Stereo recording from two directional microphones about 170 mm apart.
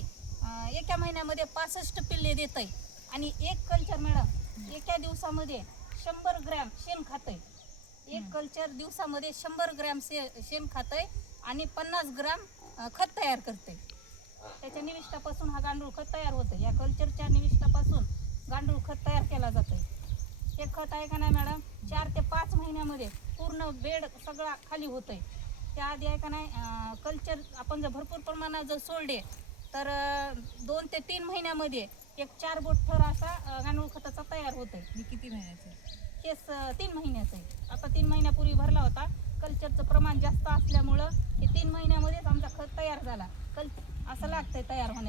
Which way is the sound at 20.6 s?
10° right (ahead or behind).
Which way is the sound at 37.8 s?
10° right (ahead or behind).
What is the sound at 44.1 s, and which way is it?
Speech, 10° right (ahead or behind).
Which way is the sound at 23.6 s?
10° right (ahead or behind).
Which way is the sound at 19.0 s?
10° right (ahead or behind).